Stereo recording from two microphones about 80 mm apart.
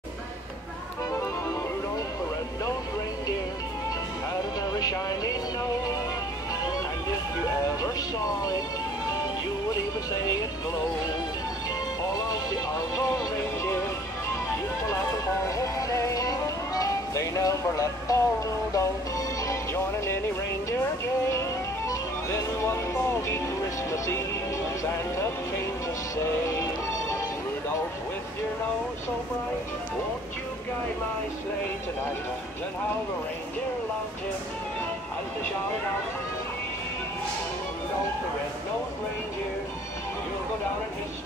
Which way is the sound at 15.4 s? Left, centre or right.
Left.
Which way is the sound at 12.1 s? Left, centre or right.
Left.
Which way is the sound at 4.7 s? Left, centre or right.
Left.